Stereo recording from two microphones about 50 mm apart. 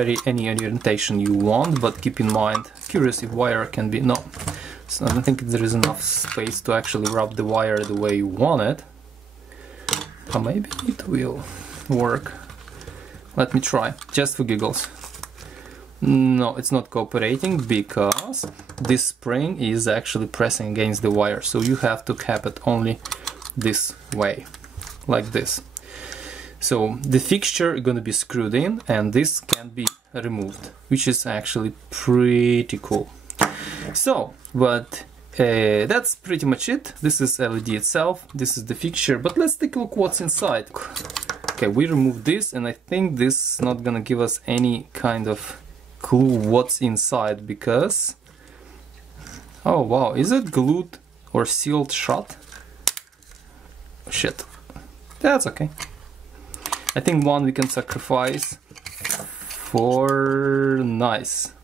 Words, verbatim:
any orientation you want, but keep in mind curiously wire can be no so I don't think there is enough space to actually wrap the wire the way you want it, but maybe it will work. Let me try just for giggles. No, it's not cooperating because this spring is actually pressing against the wire, so you have to cap it only this way, like this. So the fixture is going to be screwed in and this can be removed, which is actually pretty cool. So, but uh, that's pretty much it. This is L E D itself, this is the fixture, but let's take a look what's inside. Okay, we removed this and I think this is not gonna give us any kind of clue what's inside because... Oh wow, is it glued or sealed shut? Shit. That's okay. I think one we can sacrifice for nice.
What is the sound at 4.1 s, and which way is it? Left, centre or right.
Speech, centre.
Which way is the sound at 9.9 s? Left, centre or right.
Centre.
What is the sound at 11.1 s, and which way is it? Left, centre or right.
Speech, right.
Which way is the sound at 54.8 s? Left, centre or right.
Centre.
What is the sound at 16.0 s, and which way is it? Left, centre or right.
Speech, right.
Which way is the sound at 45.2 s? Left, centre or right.
Centre.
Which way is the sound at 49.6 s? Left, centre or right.
Right.